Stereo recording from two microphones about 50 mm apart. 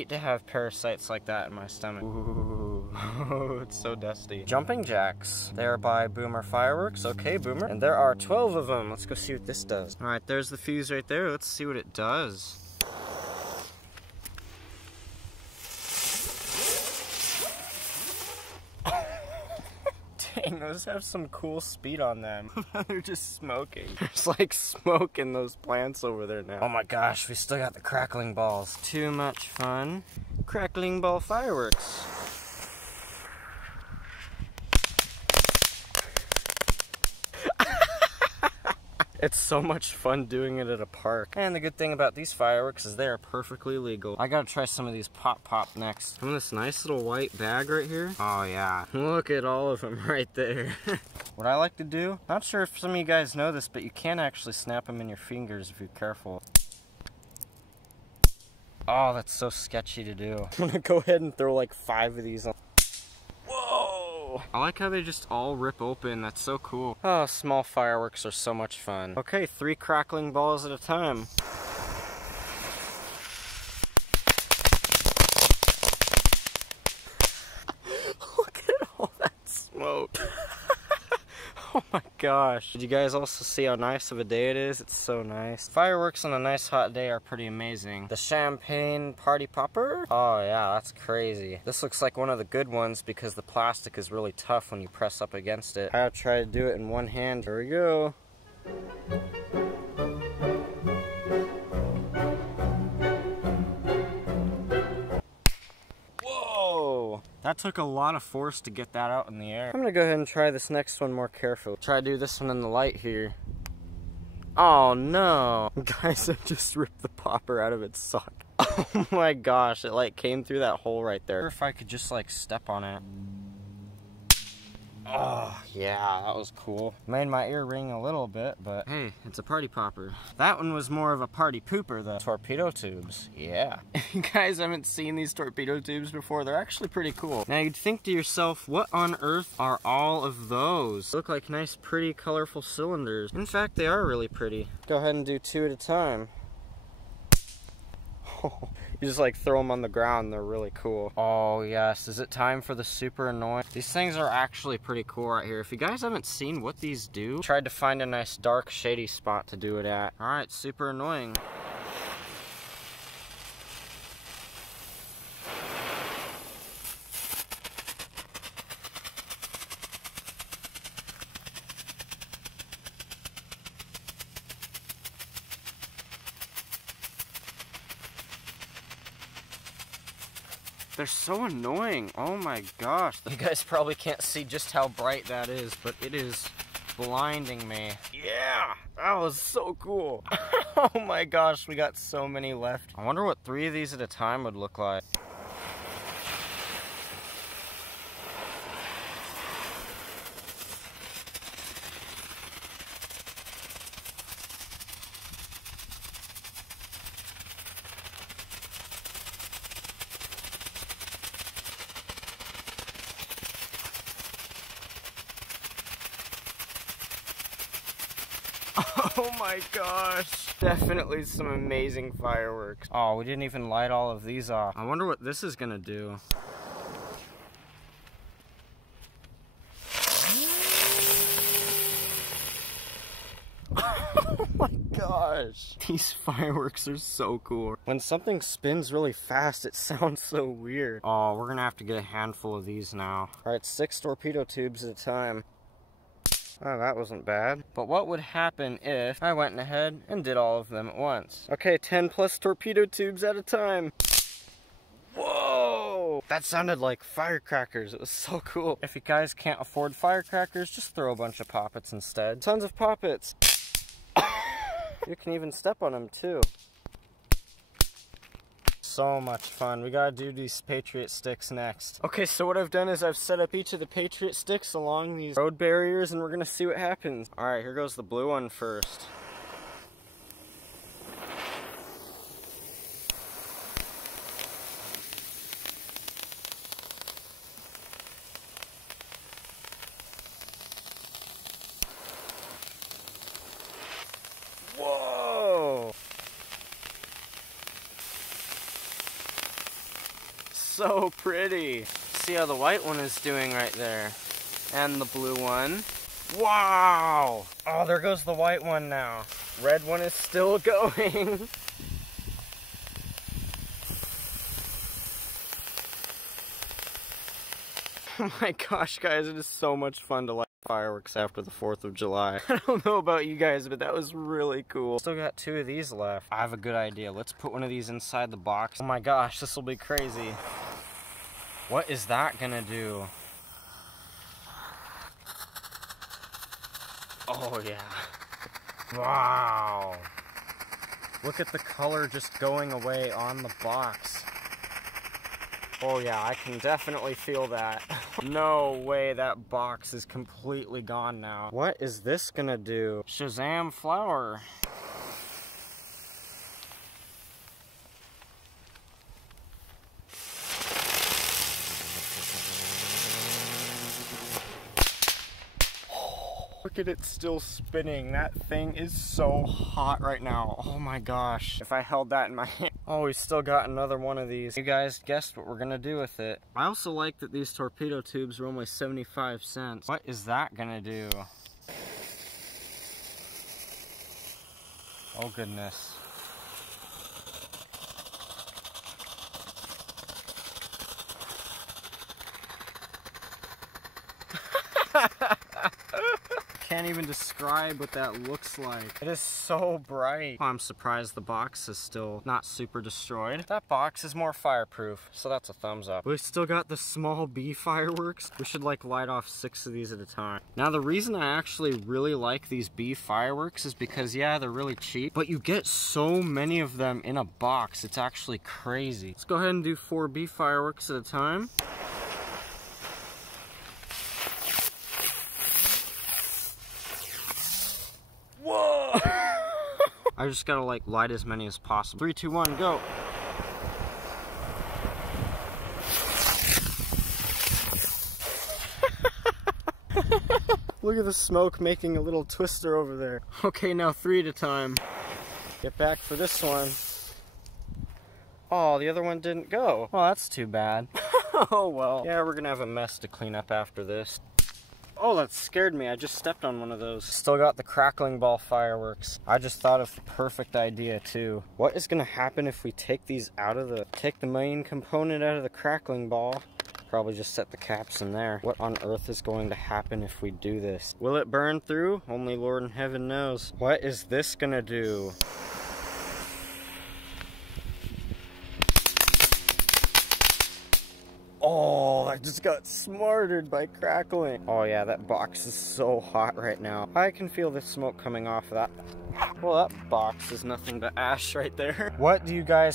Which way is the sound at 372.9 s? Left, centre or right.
Right.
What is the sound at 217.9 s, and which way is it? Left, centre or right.
Machine gun, centre.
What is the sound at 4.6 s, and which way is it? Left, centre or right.
Speech, right.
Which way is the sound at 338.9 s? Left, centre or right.
Right.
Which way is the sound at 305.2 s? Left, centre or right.
Right.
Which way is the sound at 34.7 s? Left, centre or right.
Centre.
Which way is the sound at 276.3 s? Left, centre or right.
Right.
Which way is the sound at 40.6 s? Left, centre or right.
Right.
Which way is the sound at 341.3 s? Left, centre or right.
Right.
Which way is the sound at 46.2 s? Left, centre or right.
Right.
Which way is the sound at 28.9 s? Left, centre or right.
Right.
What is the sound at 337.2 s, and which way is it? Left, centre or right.
Speech, centre.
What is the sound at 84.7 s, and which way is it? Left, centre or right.
Speech, left.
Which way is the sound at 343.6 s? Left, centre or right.
Right.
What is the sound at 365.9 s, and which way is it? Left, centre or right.
Speech, right.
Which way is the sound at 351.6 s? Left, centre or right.
Right.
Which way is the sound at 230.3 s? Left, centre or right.
Right.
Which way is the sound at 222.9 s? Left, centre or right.
Right.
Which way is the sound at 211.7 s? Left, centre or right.
Centre.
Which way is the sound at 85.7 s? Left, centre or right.
Right.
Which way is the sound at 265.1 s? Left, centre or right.
Right.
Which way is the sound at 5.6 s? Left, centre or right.
Right.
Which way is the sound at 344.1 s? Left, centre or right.
Right.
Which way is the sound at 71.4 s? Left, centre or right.
Right.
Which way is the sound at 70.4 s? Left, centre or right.
Right.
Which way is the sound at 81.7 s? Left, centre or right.
Centre.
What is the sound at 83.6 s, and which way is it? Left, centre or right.
Speech, right.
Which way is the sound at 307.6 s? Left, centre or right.
Right.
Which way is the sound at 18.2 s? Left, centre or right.
Centre.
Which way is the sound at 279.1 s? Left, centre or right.
Right.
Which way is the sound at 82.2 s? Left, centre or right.
Right.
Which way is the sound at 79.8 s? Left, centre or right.
Right.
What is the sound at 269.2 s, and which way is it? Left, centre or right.
Speech, right.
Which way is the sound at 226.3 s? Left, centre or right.
Right.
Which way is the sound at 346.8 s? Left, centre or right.
Right.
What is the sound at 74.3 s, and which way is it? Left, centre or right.
Firecracker, centre.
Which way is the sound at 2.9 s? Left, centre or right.
Right.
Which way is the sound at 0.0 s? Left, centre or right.
Right.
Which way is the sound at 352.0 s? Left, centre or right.
Right.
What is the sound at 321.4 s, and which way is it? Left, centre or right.
Speech, centre.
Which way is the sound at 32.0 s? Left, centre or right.
Right.